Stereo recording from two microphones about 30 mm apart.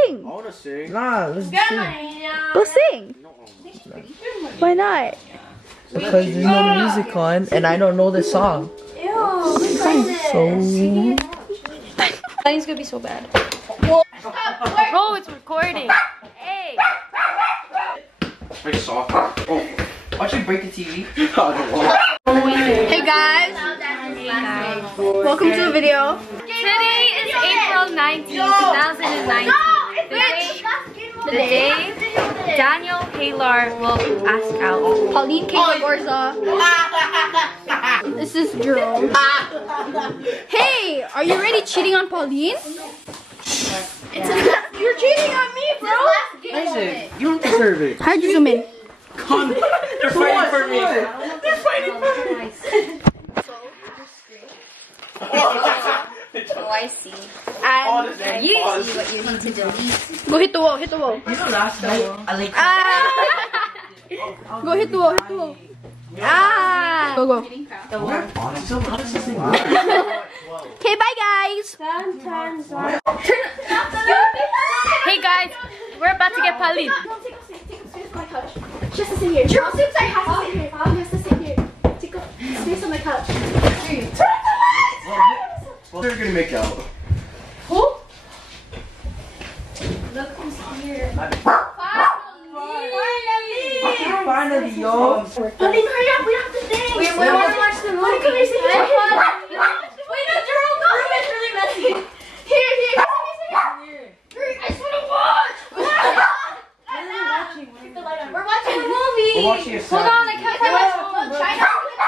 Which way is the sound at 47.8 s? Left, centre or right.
Centre.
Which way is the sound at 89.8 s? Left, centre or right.
Centre.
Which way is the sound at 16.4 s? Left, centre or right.
Centre.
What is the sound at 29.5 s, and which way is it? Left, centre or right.
Children playing, centre.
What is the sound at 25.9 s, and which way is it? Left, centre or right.
Speech, right.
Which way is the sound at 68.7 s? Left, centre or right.
Centre.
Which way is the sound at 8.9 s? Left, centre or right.
Centre.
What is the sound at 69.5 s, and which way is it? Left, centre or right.
A child's voice, centre.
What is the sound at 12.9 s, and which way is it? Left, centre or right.
Speech, centre.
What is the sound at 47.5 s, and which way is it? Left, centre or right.
Speech, centre.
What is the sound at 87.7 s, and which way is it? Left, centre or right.
Speech, centre.